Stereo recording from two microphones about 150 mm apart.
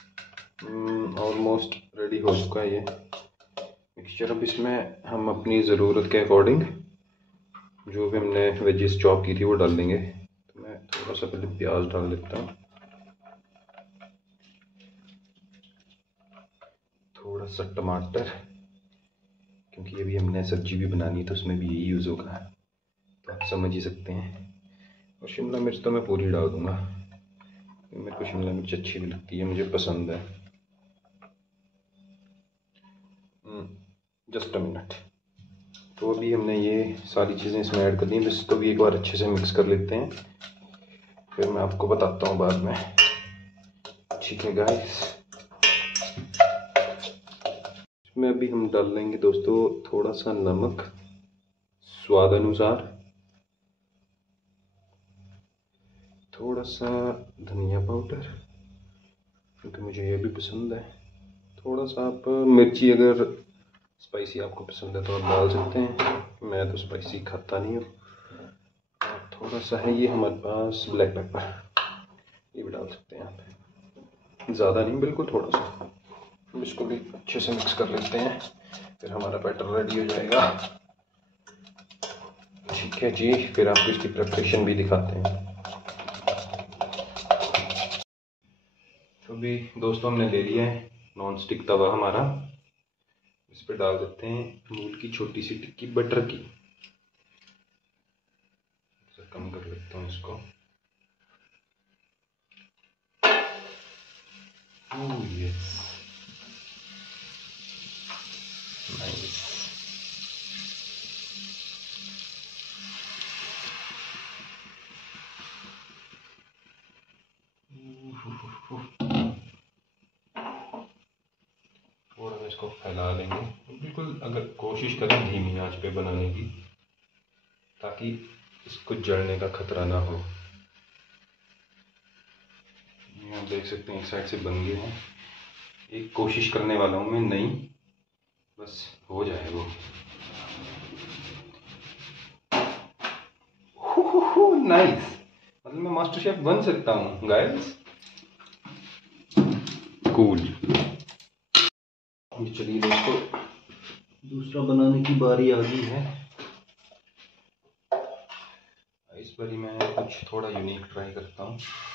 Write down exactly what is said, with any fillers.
Almost ready हो चुका है ये मिक्सचर। अब इसमें हम अपनी ज़रूरत के अकॉर्डिंग जो भी हमने वेजिस चॉप की थी वो डाल देंगे। तो मैं थोड़ा सा पहले प्याज डाल देता हूँ, थोड़ा सा टमाटर, क्योंकि ये भी हमने सब्जी भी बनानी है तो उसमें भी यही यूज़ होगा, तो आप समझ ही सकते हैं। और शिमला मिर्च तो मैं पूरी डाल दूँगा, मेरे को शिमला मिर्च अच्छी भी लगती है, मुझे पसंद है। Just a minute. तो अभी हमने ये सारी चीज़ें इसमें ऐड कर दी, बस इसको भी एक बार अच्छे से मिक्स कर लेते हैं, फिर मैं आपको बताता हूँ बाद में। ठीक है गाइस, इसमें अभी हम डाल लेंगे दोस्तों थोड़ा सा नमक स्वाद अनुसार, थोड़ा सा धनिया पाउडर क्योंकि मुझे ये भी पसंद है, थोड़ा सा आप मिर्ची अगर स्पाइसी आपको पसंद है तो आप डाल सकते हैं, मैं तो स्पाइसी खाता नहीं हूँ। और थोड़ा सा है ये हमारे पास ब्लैक पेपर, ये भी डाल सकते हैं आप, ज़्यादा नहीं, बिल्कुल थोड़ा सा। हम इसको भी अच्छे से मिक्स कर लेते हैं, फिर हमारा बैटर रेडी हो जाएगा। ठीक है जी, फिर आपको इसकी प्रिपरेशन भी दिखाते हैं। तो भी दोस्तों हमने ले लिया है नॉन स्टिक तवा हमारा, इस पर डाल देते हैं अमूल की छोटी सी टिक्की बटर की। कम कर लेता हूँ इसको। Oh yes, nice. थोड़ा सा इसको फैला लेंगे, बिल्कुल अगर कोशिश करें धीमी आंच पे बनाने की, ताकि इसको जलने का खतरा ना हो। ये आप देख सकते हैं एक साइड से बन गए हैं, एक कोशिश करने वाला हूँ मैं, नहीं बस हो जाए वो। नाइस, मतलब मैं मास्टर शेफ बन सकता हूँ गाइस, कूल। चलिए दोस्तों, दूसरा बनाने की बारी आ गई है। इस बारी मैं कुछ थोड़ा यूनिक ट्राई करता हूँ।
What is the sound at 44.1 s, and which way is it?
Speech, 15° left (ahead or behind).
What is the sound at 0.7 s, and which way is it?
Speech, 20° left (ahead or behind).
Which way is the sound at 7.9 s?
15° left (ahead or behind).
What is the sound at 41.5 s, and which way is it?
Speech, 25° left (ahead or behind).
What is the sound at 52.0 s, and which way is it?
Speech, 30° left (ahead or behind).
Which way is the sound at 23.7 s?
10° left (ahead or behind).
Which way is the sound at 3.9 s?
20° left (ahead or behind).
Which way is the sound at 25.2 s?
10° left (ahead or behind).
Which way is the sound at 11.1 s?
15° left (ahead or behind).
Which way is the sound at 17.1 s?
10° left (ahead or behind).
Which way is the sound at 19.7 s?
10° left (ahead or behind).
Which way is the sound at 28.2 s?
15° left (ahead or behind).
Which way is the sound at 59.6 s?
25° left (ahead or behind).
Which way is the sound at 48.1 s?
30° left (ahead or behind).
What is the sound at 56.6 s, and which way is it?
Speech, 25° left (ahead or behind).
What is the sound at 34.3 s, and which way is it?
Speech, 10° left (ahead or behind).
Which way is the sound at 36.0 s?
20° left (ahead or behind).